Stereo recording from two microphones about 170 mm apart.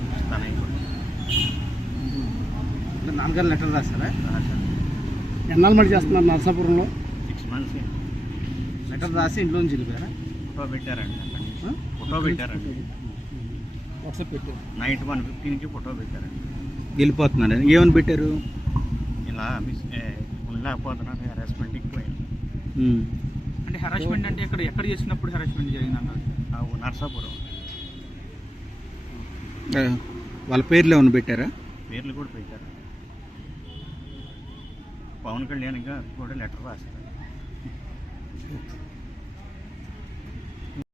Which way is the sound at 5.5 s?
65° right (ahead or behind).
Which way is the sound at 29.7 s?
Centre (ahead or behind).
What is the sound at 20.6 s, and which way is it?
Speech, 10° left (ahead or behind).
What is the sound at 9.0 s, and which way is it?
Speech, 90° left.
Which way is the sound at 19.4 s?
Centre (ahead or behind).